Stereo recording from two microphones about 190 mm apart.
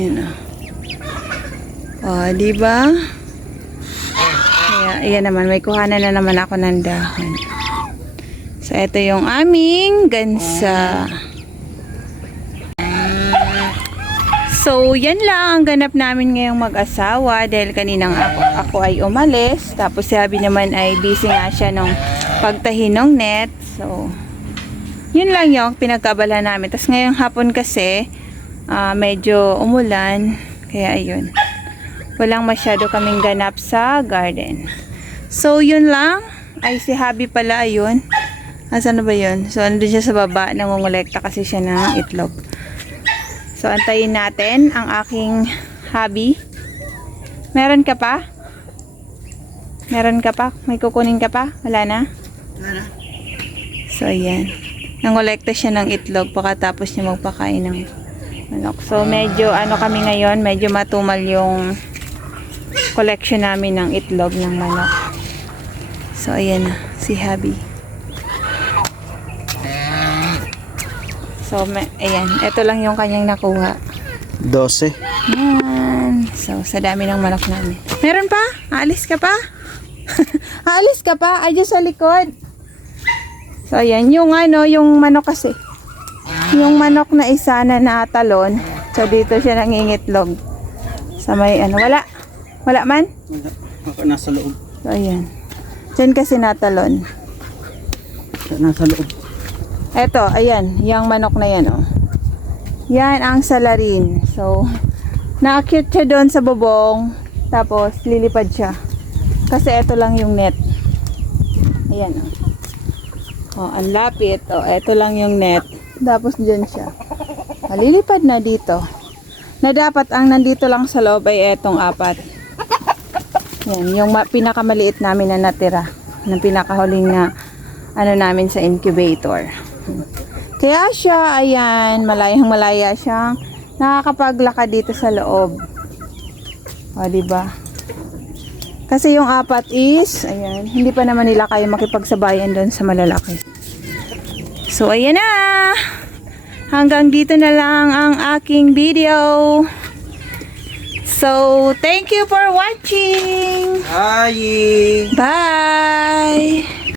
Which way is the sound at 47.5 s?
10° left (ahead or behind).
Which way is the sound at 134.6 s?
15° left (ahead or behind).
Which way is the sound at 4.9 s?
10° left (ahead or behind).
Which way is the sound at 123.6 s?
30° left (ahead or behind).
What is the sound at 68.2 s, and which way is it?
Horse, 55° left (ahead or behind).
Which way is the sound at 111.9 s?
30° left (ahead or behind).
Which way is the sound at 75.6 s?
20° right (ahead or behind).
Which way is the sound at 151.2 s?
5° left (ahead or behind).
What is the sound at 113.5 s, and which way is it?
Speech, 30° left (ahead or behind).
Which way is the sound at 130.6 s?
20° left (ahead or behind).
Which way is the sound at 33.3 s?
10° left (ahead or behind).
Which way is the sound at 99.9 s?
5° left (ahead or behind).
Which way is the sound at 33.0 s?
25° left (ahead or behind).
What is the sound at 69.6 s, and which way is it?
Livestock, 55° left (ahead or behind).